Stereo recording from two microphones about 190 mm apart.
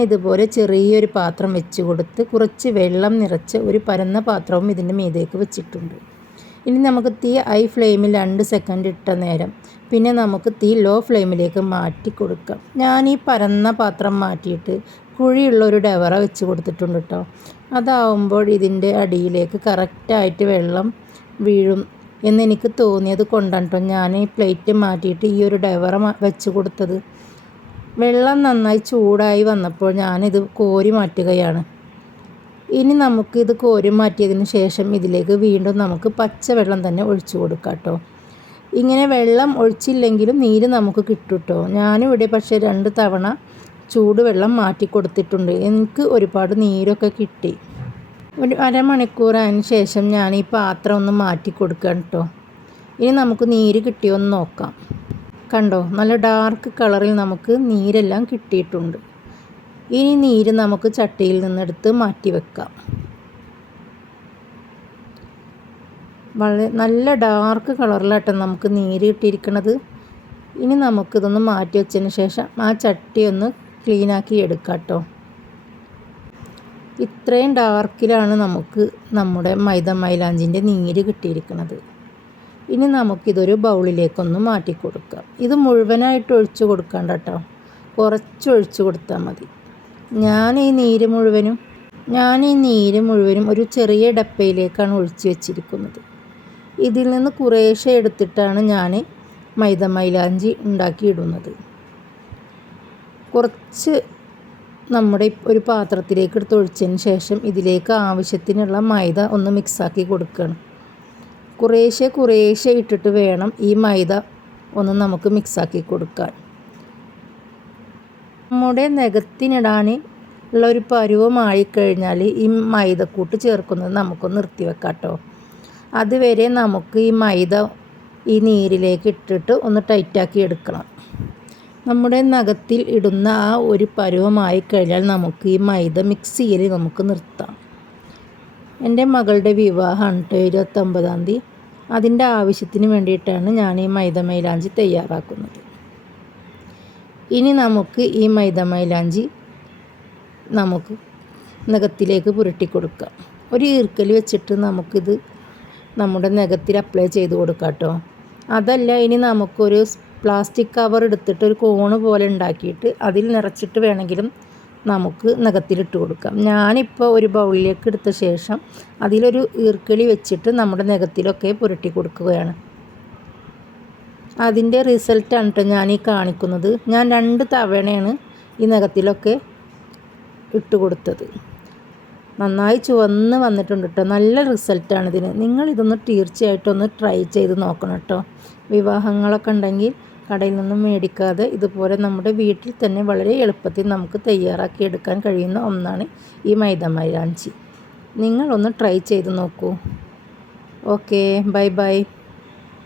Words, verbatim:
ഇതുപോലെ ചെറിയൊരു പാത്രം വെച്ച് കൊടുത്ത് കുറച്ച് വെള്ളം നിറച്ച് ഒരു പരന്ന പാത്രവും ഇതിൻ്റെ മീതേക്ക് വെച്ചിട്ടുണ്ട്. ഇനി നമുക്ക് തീ ഹൈ ഫ്ലെയിമിൽ രണ്ട് സെക്കൻഡ് ഇട്ട നേരം പിന്നെ നമുക്ക് തീ ലോ ഫ്ലെയിമിലേക്ക് മാറ്റി കൊടുക്കാം. ഞാൻ ഈ പരന്ന പാത്രം മാറ്റിയിട്ട് കുഴിയുള്ളൊരു ഡവറ വെച്ച് കൊടുത്തിട്ടുണ്ട് കേട്ടോ. അതാവുമ്പോൾ ഇതിൻ്റെ അടിയിലേക്ക് കറക്റ്റായിട്ട് വെള്ളം വീഴും എന്നെനിക്ക് തോന്നിയത് കൊണ്ടാണ് കേട്ടോ ഞാൻ ഈ പ്ലേറ്റ് മാറ്റിയിട്ട് ഈ ഒരു ഡവറ വെച്ച് കൊടുത്തത്. വെള്ളം നന്നായി ചൂടായി വന്നപ്പോൾ ഞാനിത് കോരി മാറ്റുകയാണ്. ഇനി നമുക്കിത് കോരി മാറ്റിയതിന് ശേഷം ഇതിലേക്ക് വീണ്ടും നമുക്ക് പച്ചവെള്ളം തന്നെ ഒഴിച്ചു കൊടുക്കാം കേട്ടോ. ഇങ്ങനെ വെള്ളം ഒഴിച്ചില്ലെങ്കിലും നീര് നമുക്ക് കിട്ടും കേട്ടോ. ഞാനിവിടെ പക്ഷേ രണ്ട് തവണ ചൂടുവെള്ളം മാറ്റി കൊടുത്തിട്ടുണ്ട്. എനിക്ക് ഒരുപാട് നീരൊക്കെ കിട്ടി. ഒരു അരമണിക്കൂറായതിന് ശേഷം ഞാൻ ഈ പാത്രം ഒന്ന് മാറ്റി കൊടുക്കാം കേട്ടോ. ഇനി നമുക്ക് നീര് കിട്ടിയോ എന്ന് നോക്കാം. കണ്ടോ, നല്ല ഡാർക്ക് കളറിൽ നമുക്ക് നീരെല്ലാം കിട്ടിയിട്ടുണ്ട്. ഇനി നീര് നമുക്ക് ചട്ടിയിൽ നിന്നെടുത്ത് മാറ്റി വെക്കാം. വളരെ നല്ല ഡാർക്ക് കളറിലാട്ടോ നമുക്ക് നീര് കിട്ടിയിരിക്കുന്നത്. ഇനി നമുക്കിതൊന്ന് മാറ്റി വെച്ചതിന് ശേഷം ആ ചട്ടി ഒന്ന് ക്ലീനാക്കി എടുക്കാം കേട്ടോ. ഇത്രയും ഡാർക്കിലാണ് നമുക്ക് നമ്മുടെ മൈദ മൈലാഞ്ചിൻ്റെ നീര് കിട്ടിയിരിക്കുന്നത്. ഇനി നമുക്കിതൊരു ബൗളിലേക്കൊന്ന് മാറ്റി കൊടുക്കാം. ഇത് മുഴുവനായിട്ട് ഒഴിച്ച് കൊടുക്കണ്ട കേട്ടോ, കുറച്ച് ഒഴിച്ച് കൊടുത്താൽ മതി. ഞാൻ ഈ നീര് മുഴുവനും ഞാൻ ഈ നീര് മുഴുവനും ഒരു ചെറിയ ഡപ്പയിലേക്കാണ് ഒഴിച്ച് വെച്ചിരിക്കുന്നത്. ഇതിൽ നിന്ന് കുറേശ്ശെ എടുത്തിട്ടാണ് ഞാൻ മൈദ മൈലാഞ്ചി ഉണ്ടാക്കിയിടുന്നത്. കുറച്ച് നമ്മുടെ ഒരു പാത്രത്തിലേക്ക് എടുത്ത് ഒഴിച്ചതിന് ശേഷം ഇതിലേക്ക് ആവശ്യത്തിനുള്ള മൈദ ഒന്ന് മിക്സാക്കി കൊടുക്കണം. കുറേശ്ശെ കുറേശ്ശെ ഇട്ടിട്ട് വേണം ഈ മൈദ ഒന്ന് നമുക്ക് മിക്സാക്കി കൊടുക്കാൻ. നമ്മുടെ നഖത്തിനിടാൻ ഉള്ള ഒരു പരുവമായി കഴിഞ്ഞാൽ ഈ മൈദക്കൂട്ട് ചേർക്കുന്നത് നമുക്കൊന്ന് നിർത്തി വെക്കാം കേട്ടോ. അതുവരെ നമുക്ക് ഈ മൈദ ഈ നീരിലേക്ക് ഇട്ടിട്ട് ഒന്ന് ടൈറ്റാക്കി എടുക്കണം. നമ്മുടെ നഖത്തിൽ ഇടുന്ന ആ ഒരു പരുവമായി കഴിഞ്ഞാൽ നമുക്ക് ഈ മൈദ മിക്സിയിൽ നമുക്ക് നിർത്താം. എൻ്റെ മകളുടെ വിവാഹമാണ് കേട്ടോ ഇരുപത്തൊമ്പതാം തീയതി. അതിൻ്റെ ആവശ്യത്തിന് വേണ്ടിയിട്ടാണ് ഞാൻ ഈ മൈദ മൈലാഞ്ചി തയ്യാറാക്കുന്നത്. ഇനി നമുക്ക് ഈ മൈദ മൈലാഞ്ചി നമുക്ക് നഖത്തിലേക്ക് പുരട്ടി കൊടുക്കാം. ഒരു ഈർക്കൽ വെച്ചിട്ട് നമുക്കിത് നമ്മുടെ നഖത്തിൽ അപ്ലൈ ചെയ്ത് കൊടുക്കാം കേട്ടോ. അതല്ല, ഇനി നമുക്കൊരു പ്ലാസ്റ്റിക് കവർ എടുത്തിട്ട് ഒരു കോണ് പോലെ ഉണ്ടാക്കിയിട്ട് അതിൽ നിറച്ചിട്ട് വേണമെങ്കിലും നമുക്ക് നഖത്തിലിട്ട് കൊടുക്കാം. ഞാനിപ്പോൾ ഒരു ബൗളിലേക്ക് എടുത്ത ശേഷം അതിലൊരു ഈർക്കിളി വെച്ചിട്ട് നമ്മുടെ നഖത്തിലൊക്കെ പുരട്ടി കൊടുക്കുകയാണ്. അതിൻ്റെ റിസൾട്ടാണ് കേട്ടോ ഞാൻ ഈ കാണിക്കുന്നത്. ഞാൻ രണ്ട് തവണയാണ് ഈ നഖത്തിലൊക്കെ ഇട്ട് കൊടുത്തത്. നന്നായി ചുവന്ന് വന്നിട്ടുണ്ട് കേട്ടോ. നല്ല റിസൾട്ടാണ് ഇതിന്. നിങ്ങളിതൊന്ന് തീർച്ചയായിട്ടും ഒന്ന് ട്രൈ ചെയ്ത് നോക്കണം കേട്ടോ. വിവാഹങ്ങളൊക്കെ ഉണ്ടെങ്കിൽ കടയിൽ നിന്നും മേടിക്കാതെ ഇതുപോലെ നമ്മുടെ വീട്ടിൽ തന്നെ വളരെ എളുപ്പത്തിൽ നമുക്ക് തയ്യാറാക്കി എടുക്കാൻ കഴിയുന്ന ഒന്നാണ് ഈ മൈദ മൈലാഞ്ചി. നിങ്ങളൊന്ന് ട്രൈ ചെയ്ത് നോക്കൂ. Okay, bye bye.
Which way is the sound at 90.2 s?
20° left (ahead or behind).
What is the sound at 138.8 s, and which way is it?
Speech, 20° left (ahead or behind).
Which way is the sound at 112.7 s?
20° left (ahead or behind).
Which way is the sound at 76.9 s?
20° left (ahead or behind).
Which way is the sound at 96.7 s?
15° left (ahead or behind).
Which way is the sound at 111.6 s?
20° left (ahead or behind).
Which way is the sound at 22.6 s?
15° left (ahead or behind).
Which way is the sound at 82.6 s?
15° left (ahead or behind).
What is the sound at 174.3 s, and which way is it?
Speech, 20° left (ahead or behind).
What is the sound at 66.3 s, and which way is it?
Speech, 15° left (ahead or behind).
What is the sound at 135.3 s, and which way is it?
Speech, 20° left (ahead or behind).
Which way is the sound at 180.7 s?
15° left (ahead or behind).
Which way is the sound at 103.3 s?
15° left (ahead or behind).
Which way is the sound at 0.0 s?
15° left (ahead or behind).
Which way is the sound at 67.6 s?
15° left (ahead or behind).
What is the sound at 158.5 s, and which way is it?
A woman's voice, 20° left (ahead or behind).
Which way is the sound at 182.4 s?
15° left (ahead or behind).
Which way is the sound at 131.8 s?
20° left (ahead or behind).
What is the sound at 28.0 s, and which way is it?
Speech, 15° left (ahead or behind).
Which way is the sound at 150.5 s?
15° left (ahead or behind).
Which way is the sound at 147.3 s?
20° left (ahead or behind).